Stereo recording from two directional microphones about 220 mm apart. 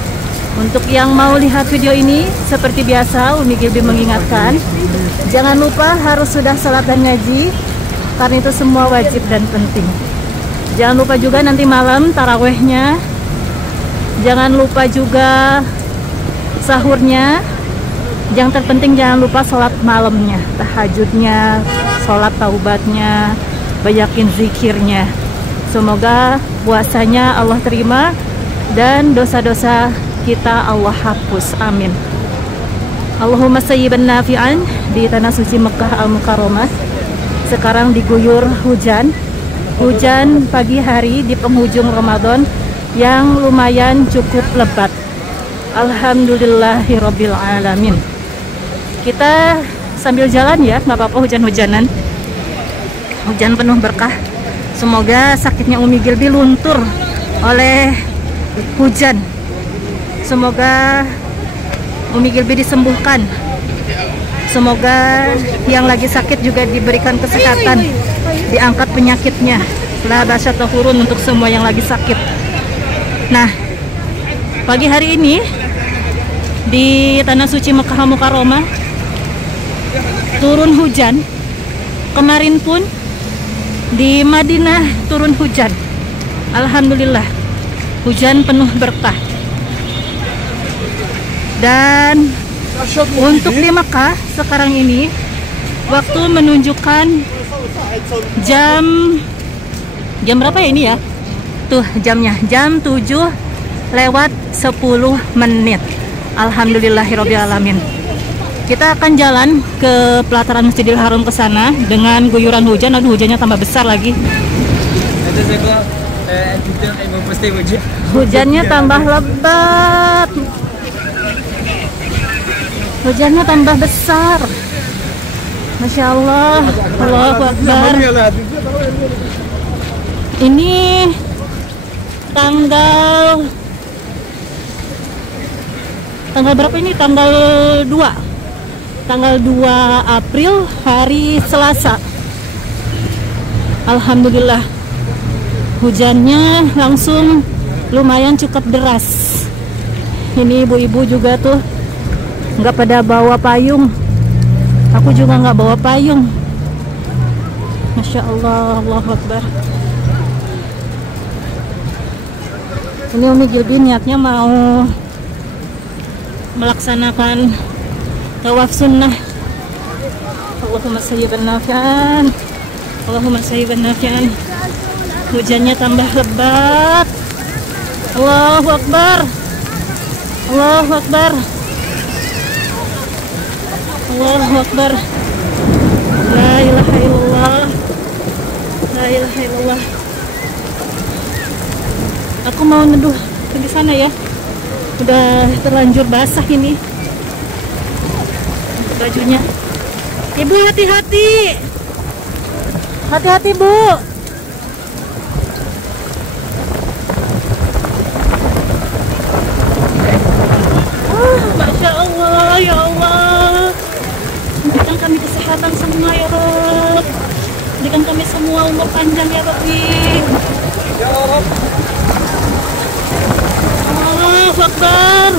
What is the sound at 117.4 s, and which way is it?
Speech, 55° left (ahead or behind).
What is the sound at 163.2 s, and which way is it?
Speech, 15° right (ahead or behind).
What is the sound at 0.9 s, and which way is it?
Speech, 5° left (ahead or behind).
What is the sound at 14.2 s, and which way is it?
Speech, centre (ahead or behind).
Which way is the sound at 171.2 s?
20° right (ahead or behind).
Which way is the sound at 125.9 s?
15° right (ahead or behind).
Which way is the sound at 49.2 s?
5° left (ahead or behind).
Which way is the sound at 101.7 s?
15° left (ahead or behind).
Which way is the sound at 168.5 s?
25° right (ahead or behind).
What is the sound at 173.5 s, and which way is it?
Speech, 30° right (ahead or behind).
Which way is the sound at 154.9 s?
Centre (ahead or behind).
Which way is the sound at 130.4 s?
25° right (ahead or behind).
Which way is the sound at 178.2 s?
20° right (ahead or behind).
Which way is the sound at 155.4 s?
20° right (ahead or behind).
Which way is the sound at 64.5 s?
15° left (ahead or behind).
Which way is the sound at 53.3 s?
10° left (ahead or behind).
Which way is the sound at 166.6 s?
30° right (ahead or behind).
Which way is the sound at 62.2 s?
15° left (ahead or behind).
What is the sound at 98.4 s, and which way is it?
Speech, 20° left (ahead or behind).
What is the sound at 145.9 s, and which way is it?
Speech, 25° right (ahead or behind).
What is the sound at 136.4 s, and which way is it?
Speech, 25° right (ahead or behind).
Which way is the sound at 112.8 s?
25° left (ahead or behind).